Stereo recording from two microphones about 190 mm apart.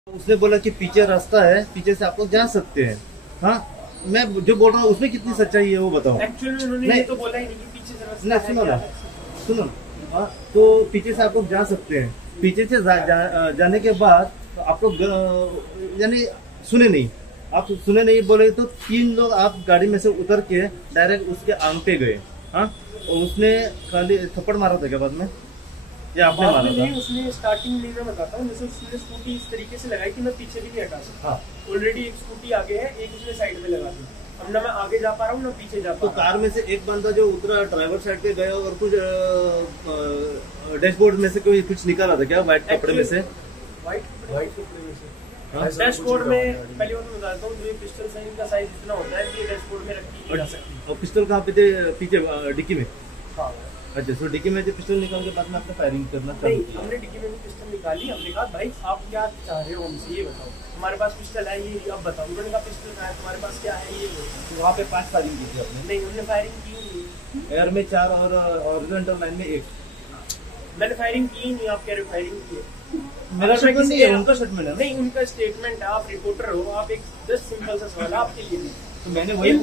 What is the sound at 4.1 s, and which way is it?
Speech, 65° right (ahead or behind).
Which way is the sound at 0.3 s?
65° right (ahead or behind).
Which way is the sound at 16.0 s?
65° right (ahead or behind).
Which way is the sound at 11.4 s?
55° right (ahead or behind).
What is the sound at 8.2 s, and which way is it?
Speech, 65° right (ahead or behind).